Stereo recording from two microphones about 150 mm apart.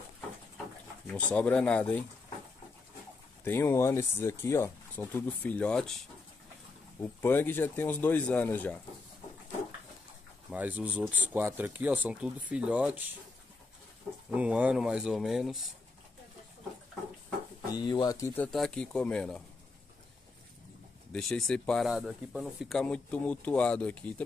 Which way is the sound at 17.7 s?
30° left (ahead or behind).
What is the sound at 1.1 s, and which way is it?
Speech, 10° left (ahead or behind).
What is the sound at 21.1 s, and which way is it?
Speech, 5° left (ahead or behind).